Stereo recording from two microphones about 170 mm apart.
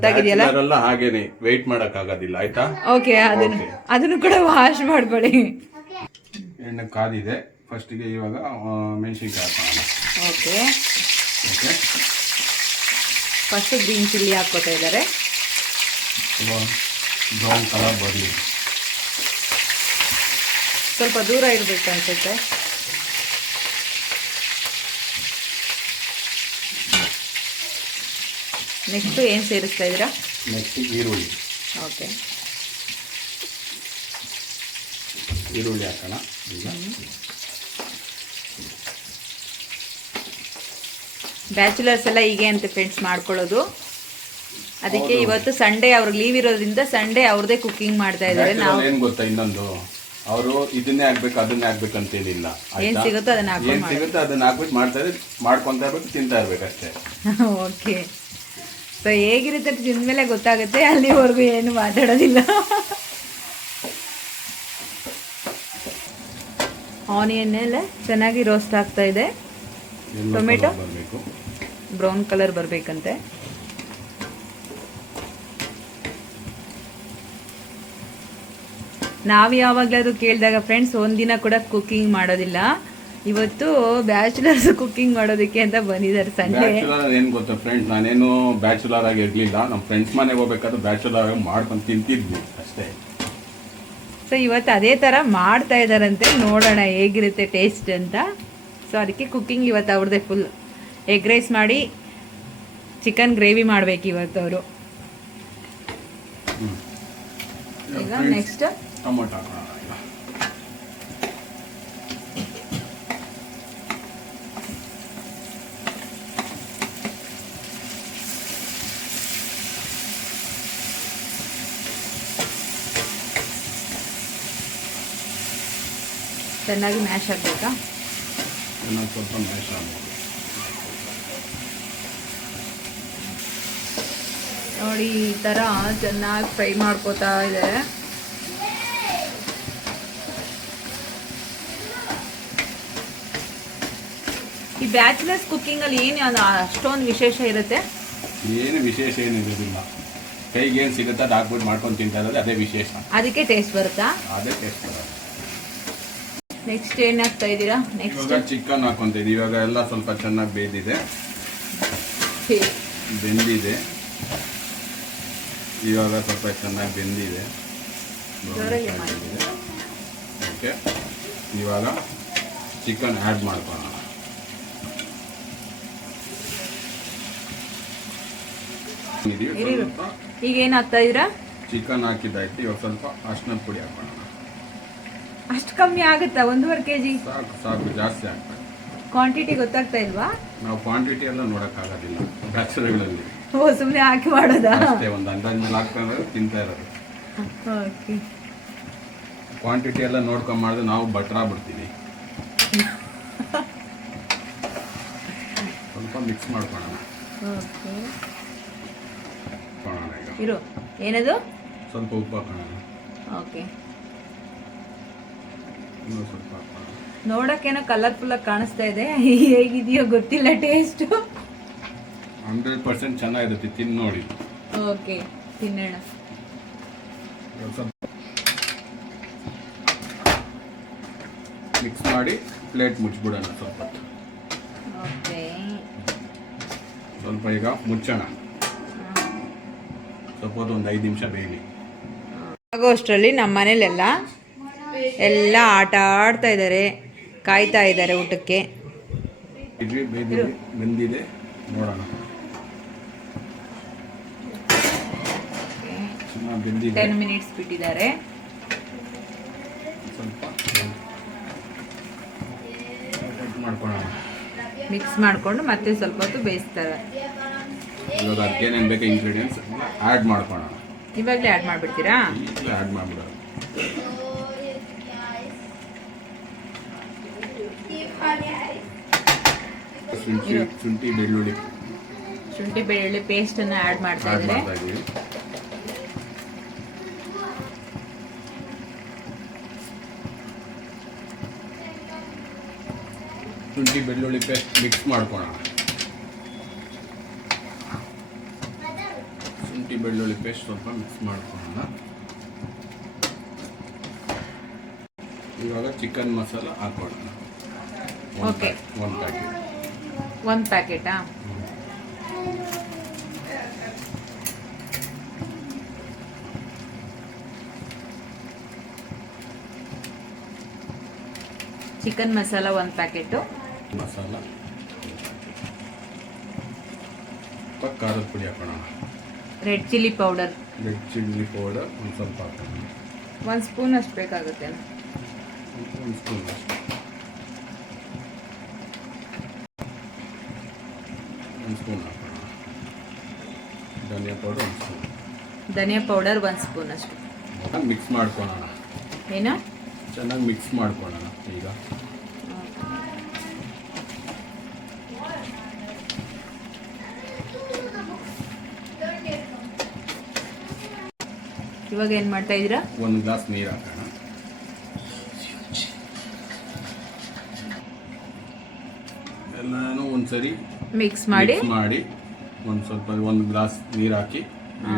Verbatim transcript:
ಗೊತ್ತಾಗಿದೆಯಲ್ಲ ಹಾಗೇನೆ ವೇಟ್ ಮಾಡಕ್ ಆಗೋದಿಲ್ಲ ಆಯ್ತಾ. ಓಕೆ, ಅದನ್ನು ಅದನ್ನು ಕೂಡ ವಾಶ್ ಮಾಡ್ಕೊಳ್ಳಿ. ಎಣ್ಣೆ ಕಾದಿದೆ. ಫಸ್ಟಿಗೆ ಇವಾಗ ಮೆಣಸಿನ್ಕಾಯಿ ಹಾಕೋಣ. Okay okay first green chilli ಹಾಕೋತಾ ಇದ್ದಾರೆ. ಬ್ರೌನ್ ಕಲರ್ ಬರಲಿ. ಸ್ವಲ್ಪ ದೂರ ಇರಬೇಕು ಅನ್ಸುತ್ತೆ. ನೆಕ್ಸ್ಟ್ ಏನು ಸೇರಿಸ್ತಾ ಇದ್ದೀರಾ? ನೆಕ್ಸ್ಟ್ ಈರುಳ್ಳಿ. ಓಕೆ, ಈರುಳ್ಳಿ ಹಾಕೋಣ. ಈಗ ಬ್ಯಾಚುಲರ್ಸ್ ಎಲ್ಲ ಹೀಗೆ ಅಂತ ಫ್ರೆಂಡ್ಸ್ ಮಾಡ್ಕೊಳ್ಳೋದು. ಅದಕ್ಕೆ ಇವತ್ತು ಸಂಡೇ ಅವ್ರಿಗೆ ಲೀವ್ ಇರೋದ್ರಿಂದ ಸಂಡೇ ಅವ್ರದೇ ಕುಕಿಂಗ್ ಮಾಡ್ತಾ ಇದ್ದಾರೆ. ನಾವು ಏನು ಗೊತ್ತಾ, ಇನ್ನೊಂದು ಅವರು ಇದನ್ನೇ ಆಗ್ಬೇಕು ಅದನ್ನೇ ಆಗ್ಬೇಕು ಅಂತ ಏನಿಲ್ಲ. ಏನ್ ಸಿಗುತ್ತೋ ಅದನ್ನ ಏನ್ ಸಿಗುತ್ತೋ ಅದನ್ನ ಹಾಕ್ಬಿಟ್ಟು ಮಾಡ್ತಾರೆ, ಮಾಡ್ಕೊಂತ ಇರ್ಬೇಕು, ತಿಂತಾ ಇರ್ಬೇಕಷ್ಟೇ. ಓಕೆ, ಸೊ ಹೇಗಿರುತ್ತೆ ತಿಂದ್ಮೇಲೆ ಗೊತ್ತಾಗುತ್ತೆ. ಅಲ್ಲಿವರೆಗೂ ಏನು ಮಾತಾಡೋದಿಲ್ಲ. ಆನಿಯನ್ ಎಲ್ಲ ಚೆನ್ನಾಗಿ ರೋಸ್ಟ್ ಆಗ್ತಾ ಇದೆ. Tomato brown colour ಬರ್ಬೇಕಂತೆ. ನಾವು ಯಾವಾಗಲಾದ್ರೂ ಕೇಳಿದಾಗ ಫ್ರೆಂಡ್ಸ್ ಒಂದಿನ ಕೂಡ ಕುಕಿಂಗ್ ಮಾಡೋದಿಲ್ಲ. ಇವತ್ತು ಬ್ಯಾಚುಲರ್ಸ್ ಕುಕಿಂಗ್ ಮಾಡೋದಕ್ಕೆ ಅಂತ ಬಂದಿದ್ದಾರೆ ಸಂಡೇ. ಏನು ಗೊತ್ತಾ ಫ್ರೆಂಡ್ಸ್, ನಾನೇನು ಬ್ಯಾಚುಲರ್ ಆಗಿ ಇರಲಿಲ್ಲ. ನಮ್ಮ ಫ್ರೆಂಡ್ಸ್ ಮನೆಗೆ ಹೋಗ್ಬೇಕಾದ್ರೆ ಬ್ಯಾಚುಲರ್ ಆಗಿ ಮಾಡ್ಕೊಂಡು ತಿಂತಿದ್ವಿ ಅಷ್ಟೇ. ಸೊ ಇವತ್ತು ಅದೇ ಥರ ಮಾಡ್ತಾ ಇದ್ದಾರಂತೆ. ನೋಡೋಣ ಹೇಗಿರುತ್ತೆ ಟೇಸ್ಟ್ ಅಂತ. ಸೊ ಅದಕ್ಕೆ ಕುಕಿಂಗ್ ಇವತ್ತು ಅವ್ರದ್ದೇ ಫುಲ್. ಎಗ್ ರೈಸ್ ಮಾಡಿ ಚಿಕನ್ ಗ್ರೇವಿ ಮಾಡಬೇಕು ಇವತ್ತು ಅವರು. ಈಗ ನೆಕ್ಸ್ಟ್ ಟೊಮೊಟೊ ಹಾಕೋಣ. ಚೆನ್ನಾಗಿ ಮ್ಯಾಶ್ ಆಗಬೇಕಾ? ಸ್ವಲ್ಪ ಮ್ಯಾಶ್ ಆಗಬೇಕು. ನೋಡಿ ಈ ಥರ ಚೆನ್ನಾಗಿ ಫ್ರೈ ಮಾಡ್ಕೋತಾ ಇದೆ. ಈ ಬ್ಯಾಚುಲರ್ಸ್ ಕುಕ್ಕಿಂಗ್ ಅಲ್ಲಿ ಏನು ಅಷ್ಟೊಂದು ವಿಶೇಷ ಇರುತ್ತೆ? ಏನು ವಿಶೇಷ ಏನು ಇರೋದಿಲ್ಲ. ಕೈಗೆ ಏನು ಸಿಗುತ್ತೆ ಅದು ಹಾಕ್ಬಿಟ್ಟು ಮಾಡ್ಕೊಂಡು ತಿಂತಾ ಇರೋದು ಅದೇ ವಿಶೇಷ. ಅದಕ್ಕೆ ಟೇಸ್ಟ್ ಬರುತ್ತಾ? ಅದೇ ಟೇಸ್ಟ್ ಬರುತ್ತೆ. ನೆಕ್ಸ್ಟ್ ಏನು ಹಾಕ್ತಾ ಇದ್ದೀರಾ? ನೆಕ್ಸ್ಟ್ ಚಿಕನ್ ಹಾಕೊಂತ ಇದ್ದೀವಿ. ಇವಾಗ ಎಲ್ಲ ಸ್ವಲ್ಪ ಚೆನ್ನಾಗಿ ಬೇಯ್ದಿದೆ, ಬೆಂದಿದೆ. ಇವಾಗ ಸ್ವಲ್ಪ ಚೆನ್ನಾಗಿ ಬೆಂದಿದೆ. ಓಕೆ, ಇವಾಗ ಚಿಕನ್ ಆ್ಯಡ್ ಮಾಡ್ಕೊಳ್ಳೋಣ. ಈಗ ಏನು ಹಾಕ್ತಾ ಇದ್ದೀರಾ? ಚಿಕನ್ ಹಾಕಿದ್ದಾಯ್ತು. ಇವಾಗ ಸ್ವಲ್ಪ ಅರಿಶಿನದ ಪುಡಿ ಹಾಕೋಣ. ಅಷ್ಟು ಕಮ್ಮಿ ಆಗುತ್ತಾ? ಒಂದೂವರೆ ಕೆ ಜಿ ಸಾಕು ಸಾಕು, ಜಾಸ್ತಿ ಆಗ್ತದೆ. ಕ್ವಾಂಟಿಟಿ ಗೊತ್ತಾಗ್ತಾ ಇಲ್ವಾ? ನಾವು ಕ್ವಾಂಟಿಟಿ ಎಲ್ಲ ನೋಡೋಕ್ಕಾಗೋದಿಲ್ಲ ಬ್ಯಾಚುಲರ್ಗಳಲ್ಲಿ. ಓ, ಸುಮ್ಮನೆ ಹಾಕಿ ಮಾಡೋದಾ? ಅಷ್ಟೇ, ಒಂದು ಅಂದಾಜ್ ಮೇಲೆ ಹಾಕೊಂಡ್ರೆ ತಿಂತಾ ಇರೋದು. ಓಕೆ, ಕ್ವಾಂಟಿಟಿ ಎಲ್ಲ ನೋಡ್ಕೊಂಡು ಮಾಡಿದ್ರೆ ನಾವು ಬಟ್ರಾಗ್ಬಿಡ್ತೀವಿ. ಸ್ವಲ್ಪ ಮಿಕ್ಸ್ ಮಾಡ್ಕೊಳ್ಳೋಣ. ಇರು ಏನದು ಸ್ವಲ್ಪ ಉಪ್ಪು ಹಾಕೋಣ. ಓಕೆ ಇನ್ನೂ ಸ್ವಲ್ಪ ಹಾಕೋಣ. ನೋಡೋಕ್ಕೇನೋ ಕಲರ್ಫುಲ್ ಆಗಿ ಕಾಣಿಸ್ತಾ ಇದೆ, ಹೇಗಿದೆಯೋ ಗೊತ್ತಿಲ್ಲ ಟೇಸ್ಟು. ಹಂಡ್ರೆಡ್ ಪರ್ಸೆಂಟ್ ಚೆನ್ನಾಗಿರುತ್ತೆ, ತಿಂದು ನೋಡಿ. ಓಕೆ ತಿನ್ನೋಣ. ಮಿಕ್ಸ್ ಮಾಡಿ ಪ್ಲೇಟ್ ಮುಚ್ಚಿಬಿಡೋಣ ಸ್ವಲ್ಪ. ಓಕೆ ಸ್ವಲ್ಪ ಈಗ ಮುಚ್ಚೋಣ. ಸ್ವಲ್ಪ ಒಂದು ಐದು ನಿಮಿಷ ಬೇಯಲಿ. ಆಗೋ ಅಷ್ಟರಲ್ಲಿ ನಮ್ಮ ಮನೇಲೆಲ್ಲ ಎಲ್ಲ ಆಟ ಆಡ್ತಾ ಇದ್ದಾರೆ, ಕಾಯ್ತಾ ಇದ್ದಾರೆ ಊಟಕ್ಕೆ. ಬೆಂದಿದೆ ನೋಡೋಣ. ಟೆನ್ ಮಿನಿಟ್ಸ್ ಬಿಟ್ಟಿದ್ದಾರೆ. ಸ್ವಲ್ಪ ಮಿಕ್ಸ್ ಮಾಡ್ಕೊಂಡು ಮತ್ತೆ ಸ್ವಲ್ಪ ಹೊತ್ತು ಬೇಯಿಸ್ತಾರೆ. ಇವಾಗ ಅದಕ್ಕೆ ಏನೇನು ಬೇಕು ಇಂಗ್ರೀಡಿಯೆಂಟ್ಸ್ ಆ್ಯಡ್ ಮಾಡ್ಕೊಳ್ಳೋಣ. ಇವಾಗಲೇ ಆ್ಯಡ್ ಮಾಡಿಬಿಡ್ತೀರಾ? ಆ್ಯಡ್ ಮಾಡಿಬಿಡೋಣ. ಶುಂಠಿ ಶುಂಠಿ ಬೆಳ್ಳುಳ್ಳಿ ಶುಂಠಿ ಬೆಳ್ಳುಳ್ಳಿ ಪೇಸ್ಟನ್ನು ಆ್ಯಡ್ ಮಾಡ್ತಾ ಇದ್ದಾರೆ. ಶುಂಠಿ ಬೆಳ್ಳುಳ್ಳಿ ಪೇಸ್ಟ್ ಮಿಕ್ಸ್ ಮಾಡ್ಕೊಳ್ಳೋಣ. ಶುಂಠಿ ಬೆಳ್ಳುಳ್ಳಿ ಪೇಸ್ಟ್ ಸ್ವಲ್ಪ ಮಿಕ್ಸ್ ಮಾಡ್ಕೊಳ್ಳೋಣ. ಇವಾಗ ಚಿಕನ್ ಮಸಾಲ ಹಾಕೊಳ್ಳೋಣ. ಓಕೆ ಒಂದು ಪ್ಯಾಕೆಟ್ ಒಂದು ಪ್ಯಾಕೆಟಾ? ಚಿಕನ್ ಮಸಾಲ ಒಂದು ಪ್ಯಾಕೆಟು. ಮಸಾಲ ಖಾರದ ಪುಡಿ ಹಾಕೋಣ. Red chilli powder red chilli powder ಒಂದು ಸ್ವಲ್ಪ ಹಾಕೋಣ. ಒಂದು ಸ್ಪೂನ್ ಅಷ್ಟು ಬೇಕಾಗುತ್ತೆ. ಒಂದು ಸ್ಪೂನ್ ಅಷ್ಟು. ಒಂದು ಸ್ಪೂನ್ ಹಾಕೋಣ. ಧನಿಯಾ ಪೌಡರ್ ಒಂದು ಸ್ಪೂನ್. ಧನಿಯಾ ಪೌಡರ್ ಒಂದು ಸ್ಪೂನ್ ಅಷ್ಟು. ಮಿಕ್ಸ್ ಮಾಡ್ಕೊಳ್ಳೋಣ. ಏನು ಚೆನ್ನಾಗಿ ಮಿಕ್ಸ್ ಮಾಡ್ಕೊಳ್ಳೋಣ. ಈಗ ಇವಾಗ ಏನು ಮಾಡ್ತಾ ಇದ್ದೀರಾ? ಒಂದು ಗ್ಲಾಸ್ ನೀರು ಹಾಕೋಣ. ಎಲ್ಲಾನು ಒಂದ್ಸರಿ ಮಿಕ್ಸ್ ಮಾಡಿ ಮಾಡಿ ಒಂದು ಸ್ವಲ್ಪ ಒಂದು ಗ್ಲಾಸ್ ನೀರು ಹಾಕಿ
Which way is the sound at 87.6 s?
30° right (ahead or behind).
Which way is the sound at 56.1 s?
20° right (ahead or behind).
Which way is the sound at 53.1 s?
5° right (ahead or behind).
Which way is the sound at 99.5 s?
5° left (ahead or behind).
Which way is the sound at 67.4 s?
10° right (ahead or behind).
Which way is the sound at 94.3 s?
5° right (ahead or behind).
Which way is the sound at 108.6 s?
15° right (ahead or behind).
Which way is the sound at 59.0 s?
Centre (ahead or behind).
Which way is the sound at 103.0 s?
5° right (ahead or behind).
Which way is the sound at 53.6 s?
15° right (ahead or behind).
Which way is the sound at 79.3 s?
10° right (ahead or behind).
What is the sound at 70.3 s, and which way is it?
Speech, 15° right (ahead or behind).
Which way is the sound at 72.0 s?
10° right (ahead or behind).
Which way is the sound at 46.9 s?
Centre (ahead or behind).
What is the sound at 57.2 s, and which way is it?
Frying, 5° right (ahead or behind).